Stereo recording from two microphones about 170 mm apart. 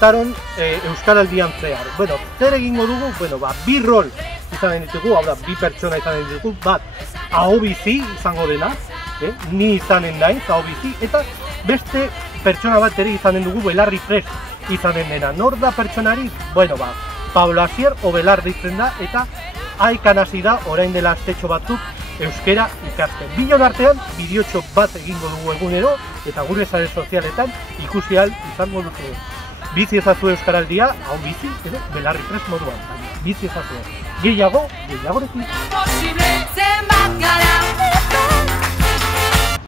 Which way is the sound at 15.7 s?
Centre (ahead or behind).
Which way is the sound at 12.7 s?
20° right (ahead or behind).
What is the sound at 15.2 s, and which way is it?
Speech, 20° right (ahead or behind).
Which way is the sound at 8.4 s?
Centre (ahead or behind).